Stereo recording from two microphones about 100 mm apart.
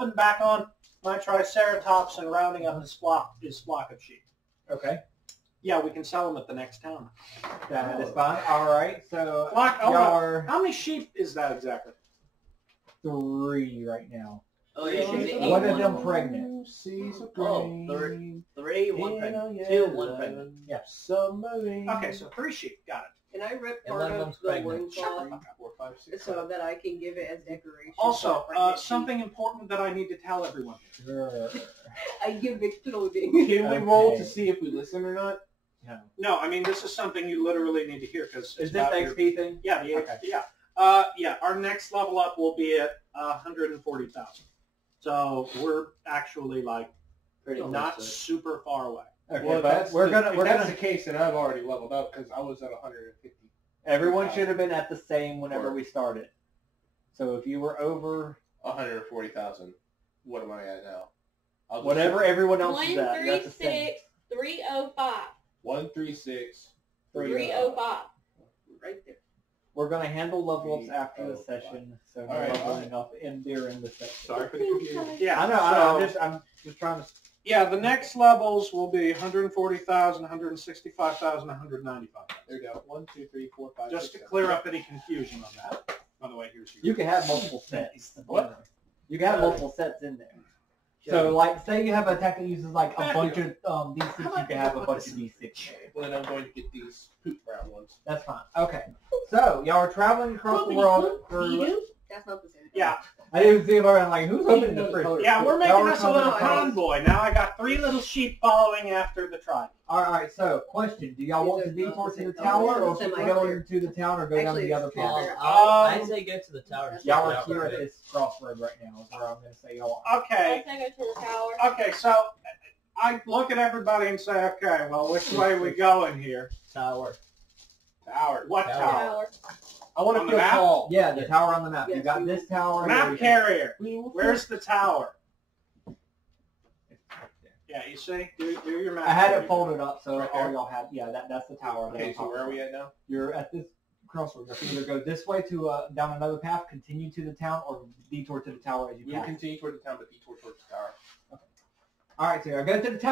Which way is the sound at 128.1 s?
Centre (ahead or behind).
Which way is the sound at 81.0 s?
20° left (ahead or behind).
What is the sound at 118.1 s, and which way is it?
Speech, 15° left (ahead or behind).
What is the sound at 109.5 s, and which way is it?
Speech, centre (ahead or behind).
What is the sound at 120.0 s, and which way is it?
Speech, centre (ahead or behind).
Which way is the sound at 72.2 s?
15° left (ahead or behind).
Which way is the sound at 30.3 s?
15° left (ahead or behind).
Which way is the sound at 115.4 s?
Centre (ahead or behind).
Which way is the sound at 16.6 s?
20° left (ahead or behind).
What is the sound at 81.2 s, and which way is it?
Speech, centre (ahead or behind).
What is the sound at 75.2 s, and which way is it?
Speech, 5° right (ahead or behind).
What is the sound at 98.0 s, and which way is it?
Speech, 5° right (ahead or behind).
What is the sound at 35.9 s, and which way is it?
Speech, centre (ahead or behind).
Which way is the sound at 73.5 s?
15° left (ahead or behind).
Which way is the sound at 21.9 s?
Centre (ahead or behind).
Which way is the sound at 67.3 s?
10° right (ahead or behind).